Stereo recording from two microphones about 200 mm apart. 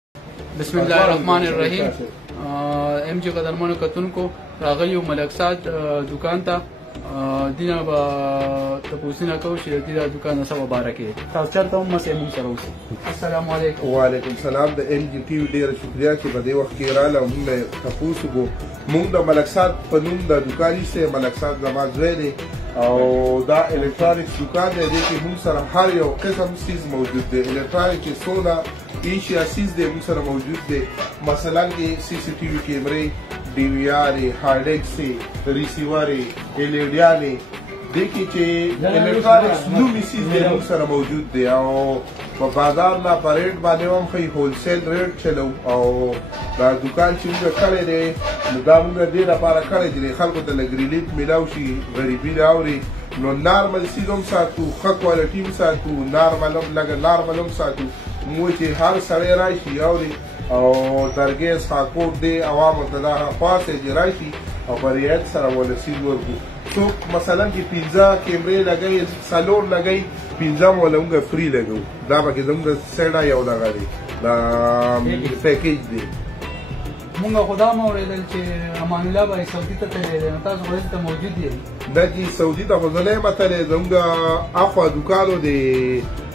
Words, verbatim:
बिस्मिल्लाहिर्रहमानिर्रहीम। M G कदरमन कतुन को रागली मलक साथ दुकान था दिना तपूसिना को शिरतीदा दुकान सब मुबारक है चलता हूं मसे मुसरोस। अस्सलाम वालेकुम। वालेकुम सलाम। The M G TV ډیر شکریہ چې په دې وخت کې رااله موږ تاسو کو موږ د ملک صاد په نوم د دکاني سه ملک صاد زما زوی دی او دا الکترونیک دکان دی چې موږ سره هر یو قسم سیز موجود دی. الکترونیک سونا ایشیا سیز دی موږ سره موجود دی. مثلا کې سی سی ټي وي کیمرې D we are hard disk receiver L E D आने देखिए कि इलेक्ट्रॉनिक्स नूमी चीज दे सर मौजूद दे और बाजार ना परेड बाने हम खई होलसेल रेट चलो और दा दुकान चीज खड़े दे मुदाम दे ना पारा खड़े दे खलको ते ग्रिलिट मिलाउशी गरीबी रावरी नो नॉर्मल सीजन सातू ख क्वालिटी सातू नॉर्मल लगे नॉर्मल सातू मुझे हर सड़े राशि और او درګه ساکوټ دی عوام ته دا خاصه جرایشي او پریات سره ولسی ورغو تو مثلا کې پیزا کیمرې لګي سالون لګي پیزا ولونګه فری لګو دا به کې زموږ سړا یو لګاري دا پیکیج دی. مونږ خدا مو ورېدل چې امان الله به سعودي ته تللی تاسو ورته ته موجود دي دا چې سعودي ته وزلې متلې زموږ اخوا دکانو دی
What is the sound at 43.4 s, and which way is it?
Speech, centre (ahead or behind).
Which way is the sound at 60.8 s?
Centre (ahead or behind).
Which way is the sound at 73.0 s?
10° left (ahead or behind).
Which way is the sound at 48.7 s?
5° left (ahead or behind).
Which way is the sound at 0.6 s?
Centre (ahead or behind).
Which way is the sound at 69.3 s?
10° left (ahead or behind).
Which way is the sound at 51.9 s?
Centre (ahead or behind).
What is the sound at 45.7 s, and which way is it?
Speech, centre (ahead or behind).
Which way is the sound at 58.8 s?
5° left (ahead or behind).